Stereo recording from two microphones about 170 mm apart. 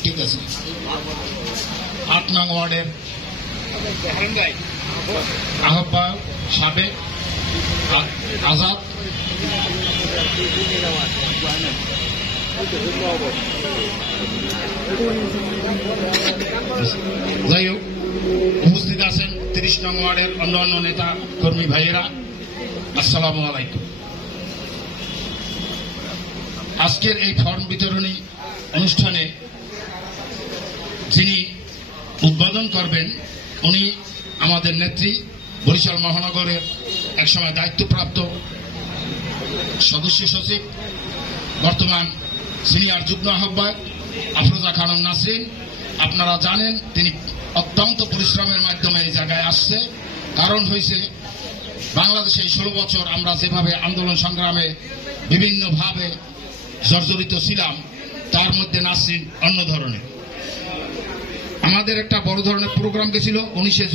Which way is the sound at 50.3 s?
40° right (ahead or behind).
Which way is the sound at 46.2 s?
40° right (ahead or behind).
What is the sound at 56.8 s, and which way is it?
A man's voice, 50° right (ahead or behind).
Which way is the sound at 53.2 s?
40° right (ahead or behind).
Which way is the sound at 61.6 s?
70° right (ahead or behind).